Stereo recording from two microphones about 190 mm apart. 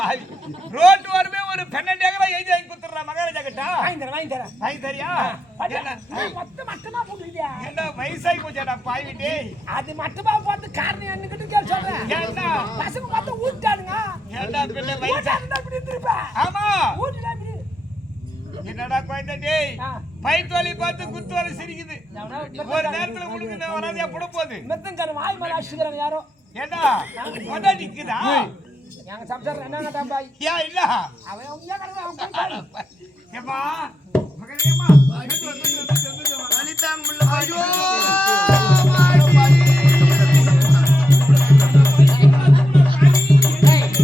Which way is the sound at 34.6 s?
15° left (ahead or behind).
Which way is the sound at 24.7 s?
15° right (ahead or behind).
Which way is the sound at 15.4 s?
15° right (ahead or behind).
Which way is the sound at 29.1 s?
15° right (ahead or behind).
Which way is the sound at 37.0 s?
15° left (ahead or behind).